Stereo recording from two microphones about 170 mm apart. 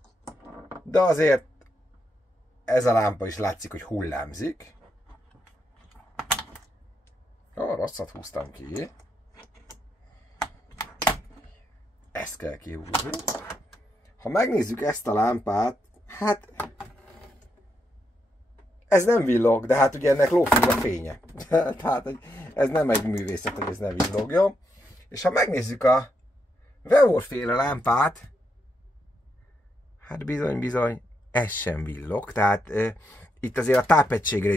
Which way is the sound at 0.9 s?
20° left (ahead or behind).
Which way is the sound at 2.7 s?
15° left (ahead or behind).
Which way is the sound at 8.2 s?
20° left (ahead or behind).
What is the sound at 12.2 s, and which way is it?
Speech, 10° left (ahead or behind).